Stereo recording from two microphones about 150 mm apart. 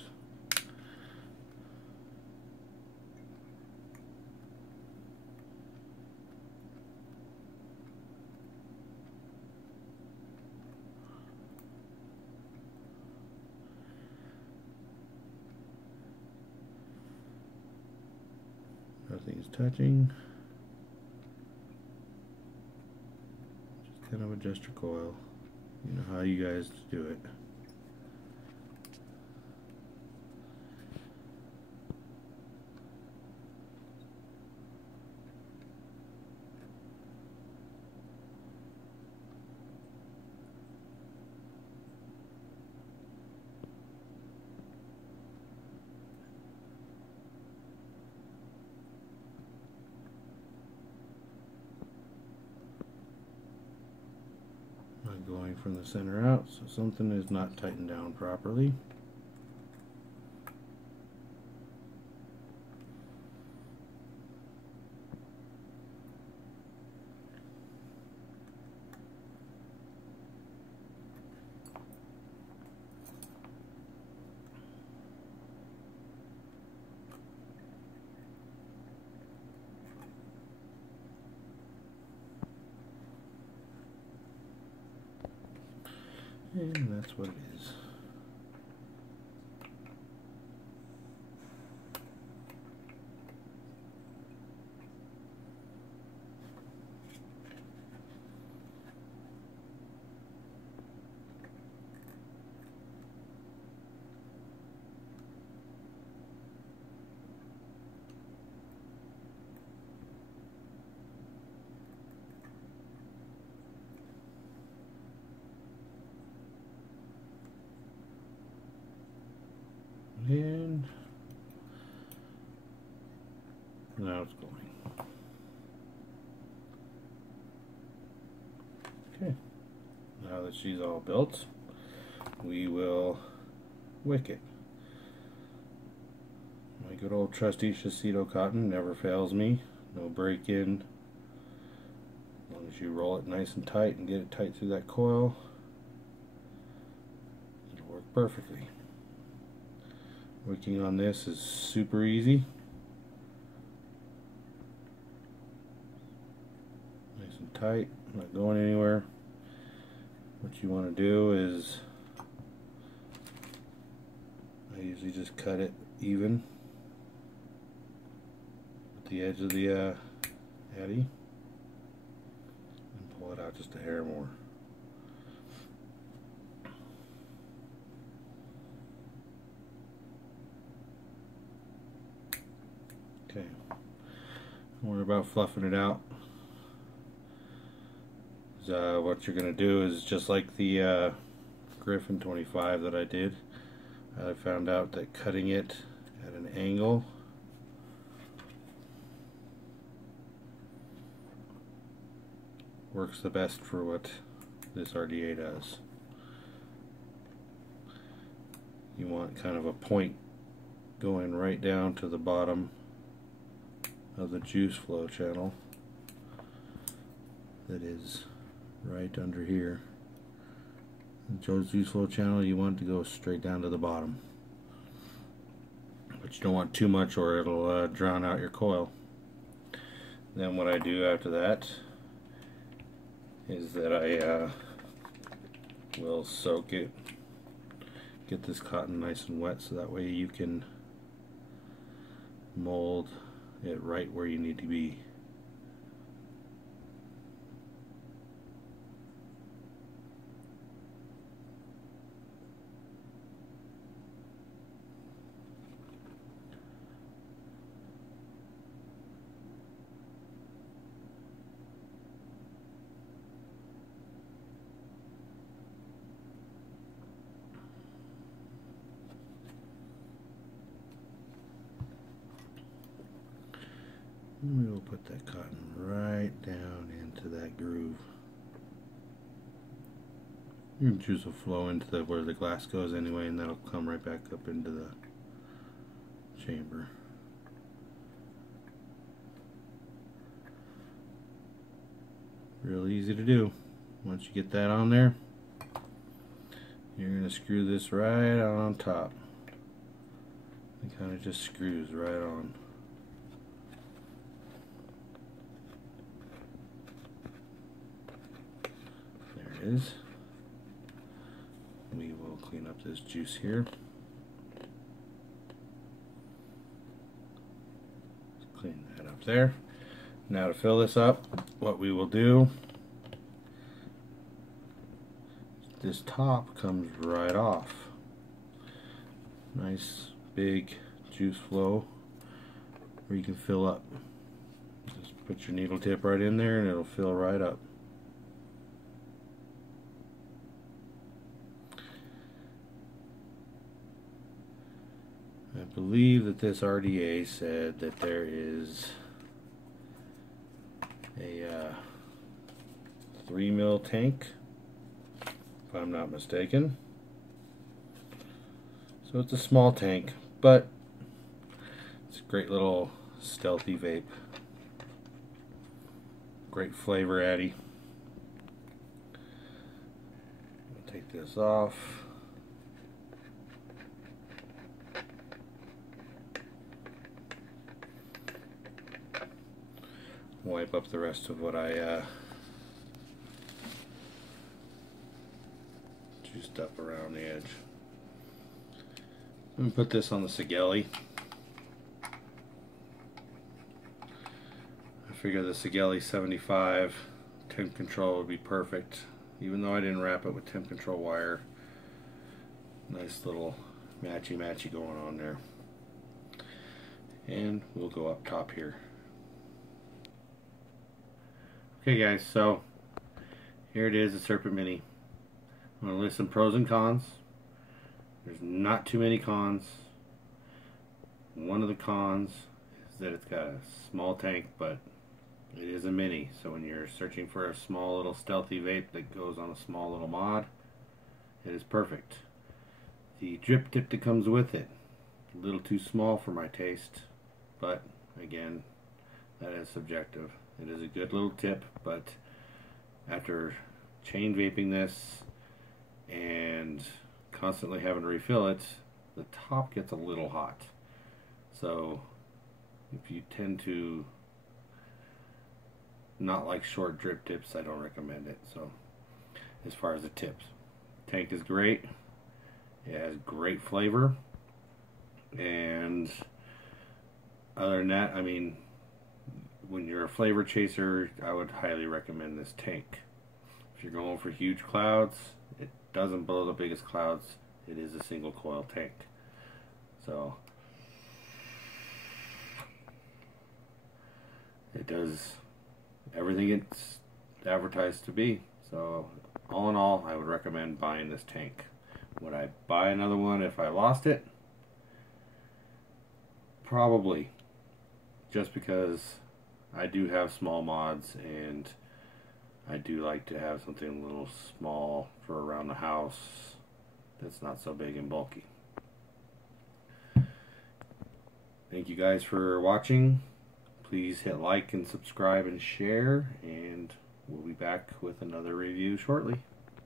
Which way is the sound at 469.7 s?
40° right (ahead or behind).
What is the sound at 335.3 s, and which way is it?
Speech, 5° right (ahead or behind).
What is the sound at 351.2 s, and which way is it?
Speech, 5° right (ahead or behind).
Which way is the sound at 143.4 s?
40° right (ahead or behind).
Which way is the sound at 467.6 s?
40° right (ahead or behind).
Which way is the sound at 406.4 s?
Centre (ahead or behind).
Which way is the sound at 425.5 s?
45° right (ahead or behind).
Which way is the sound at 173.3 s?
5° right (ahead or behind).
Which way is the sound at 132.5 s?
5° right (ahead or behind).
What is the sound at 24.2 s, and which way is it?
Speech, 5° right (ahead or behind).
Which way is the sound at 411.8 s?
5° right (ahead or behind).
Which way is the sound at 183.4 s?
10° right (ahead or behind).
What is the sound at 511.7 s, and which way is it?
Speech, 35° right (ahead or behind).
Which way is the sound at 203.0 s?
Centre (ahead or behind).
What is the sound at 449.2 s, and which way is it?
Speech, 40° right (ahead or behind).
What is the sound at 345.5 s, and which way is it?
Speech, 5° right (ahead or behind).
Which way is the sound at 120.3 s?
40° right (ahead or behind).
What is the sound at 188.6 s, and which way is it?
Speech, 5° right (ahead or behind).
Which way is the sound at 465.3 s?
45° right (ahead or behind).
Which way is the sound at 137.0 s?
5° right (ahead or behind).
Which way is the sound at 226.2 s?
Centre (ahead or behind).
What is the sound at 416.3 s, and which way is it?
Speech, 10° right (ahead or behind).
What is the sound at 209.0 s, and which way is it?
Speech, centre (ahead or behind).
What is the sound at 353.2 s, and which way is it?
Speech, 10° right (ahead or behind).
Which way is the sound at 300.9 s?
Centre (ahead or behind).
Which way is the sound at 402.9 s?
Centre (ahead or behind).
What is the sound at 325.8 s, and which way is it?
Speech, centre (ahead or behind).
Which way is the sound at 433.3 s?
45° right (ahead or behind).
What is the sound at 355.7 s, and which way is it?
Speech, 5° right (ahead or behind).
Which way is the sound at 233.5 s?
Centre (ahead or behind).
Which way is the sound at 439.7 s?
45° right (ahead or behind).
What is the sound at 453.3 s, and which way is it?
Speech, 45° right (ahead or behind).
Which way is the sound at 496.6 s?
40° right (ahead or behind).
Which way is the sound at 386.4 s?
Centre (ahead or behind).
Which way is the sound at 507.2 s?
30° right (ahead or behind).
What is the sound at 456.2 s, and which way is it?
Speech, 45° right (ahead or behind).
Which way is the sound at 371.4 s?
Centre (ahead or behind).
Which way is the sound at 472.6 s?
40° right (ahead or behind).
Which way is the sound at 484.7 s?
40° right (ahead or behind).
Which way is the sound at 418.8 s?
45° right (ahead or behind).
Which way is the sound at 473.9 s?
40° right (ahead or behind).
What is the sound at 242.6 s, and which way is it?
Speech, centre (ahead or behind).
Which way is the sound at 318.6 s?
Centre (ahead or behind).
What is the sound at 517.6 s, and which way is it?
Speech, 35° right (ahead or behind).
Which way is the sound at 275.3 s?
Centre (ahead or behind).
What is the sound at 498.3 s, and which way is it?
Speech, 35° right (ahead or behind).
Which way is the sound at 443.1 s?
40° right (ahead or behind).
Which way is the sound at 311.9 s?
Centre (ahead or behind).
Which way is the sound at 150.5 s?
5° right (ahead or behind).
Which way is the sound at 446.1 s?
45° right (ahead or behind).